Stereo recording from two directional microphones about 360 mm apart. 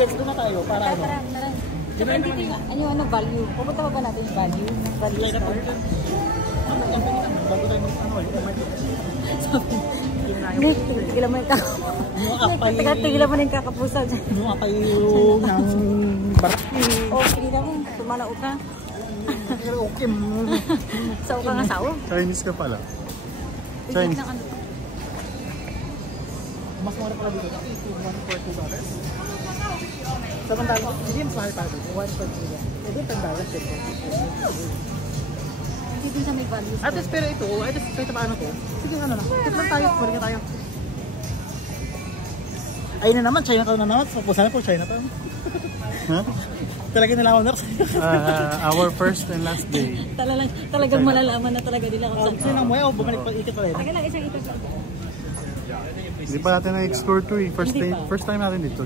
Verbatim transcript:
Doon na tayo para ano? Ano ano value? Pupunta pa ba natin yung value? Value store? Ano yung pwede naman? Bago tayo mag-ano eh. Tigilan mo yung kakapusaw. Tigilan mo yung kakapusaw dyan. Nung apay yung baraki. Oh, hindi naman. Tumanaw ka. Okay mo. Sao ka nga sao? Chinese ka pala. Chinese. Mas mura pala dito. one forty dollars. Samantala, hindi mas mahal pala dito. one forty dollars. Hindi, ten dollars dito. Hindi din sa may value. At least, pero ito, at least, ito paano ko? Sige, ano na. Tip lang tayo. Balik na tayo. Ayun na naman, Chinatown na naman. Pusa na po, Chinatown. Ha? Talaga nila ako na uh, our first and last day. Talagang, talagang malalaman na talaga nila kung saan. Kasi nang muya o bumalik pag ikot pa rin. Taga lang isang ikot pa. Hindi pa natin na-explore to eh. First, day, first time natin dito.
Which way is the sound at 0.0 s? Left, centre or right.
Centre.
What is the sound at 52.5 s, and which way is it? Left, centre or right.
Speech, centre.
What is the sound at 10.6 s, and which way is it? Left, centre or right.
Speech, centre.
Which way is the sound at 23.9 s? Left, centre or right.
Centre.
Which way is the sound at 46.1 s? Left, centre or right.
Centre.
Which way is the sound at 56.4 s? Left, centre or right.
Centre.